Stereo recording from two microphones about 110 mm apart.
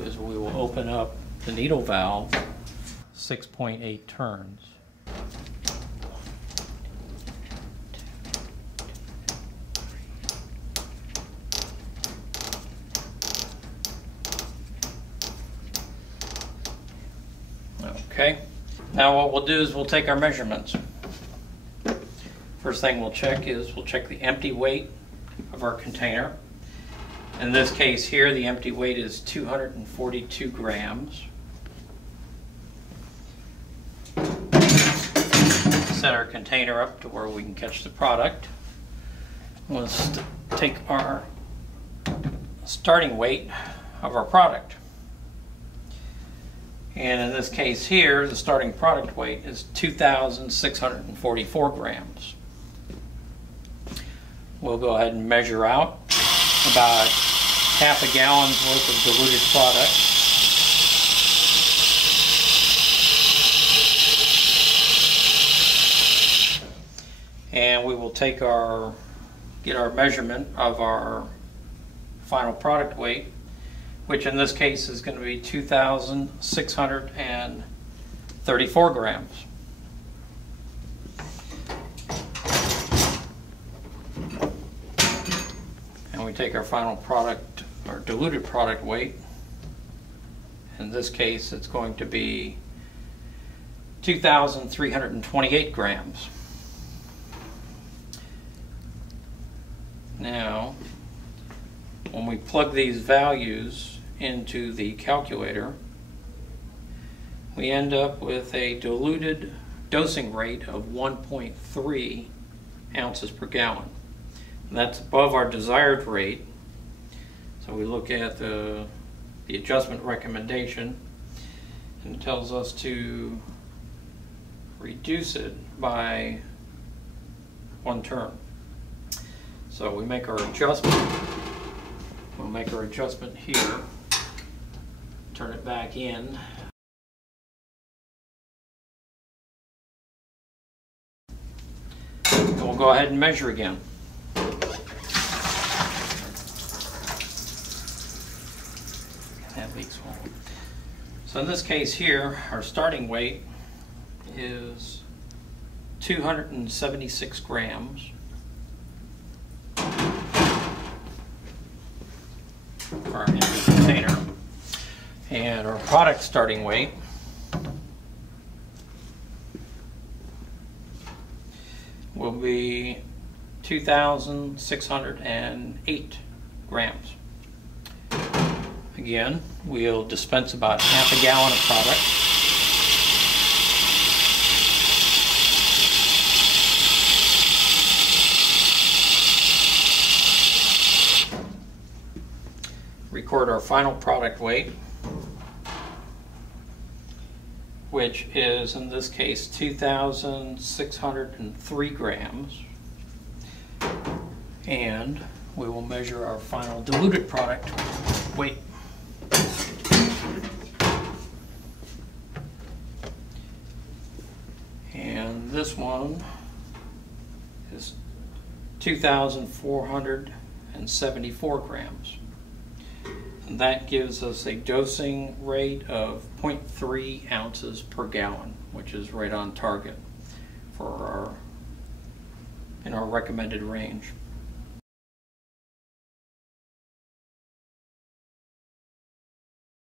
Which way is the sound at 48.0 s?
Centre (ahead or behind).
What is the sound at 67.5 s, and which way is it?
Speech, 25° right (ahead or behind).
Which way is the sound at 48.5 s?
15° right (ahead or behind).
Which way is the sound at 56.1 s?
Centre (ahead or behind).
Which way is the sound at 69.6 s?
15° right (ahead or behind).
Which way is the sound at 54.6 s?
5° right (ahead or behind).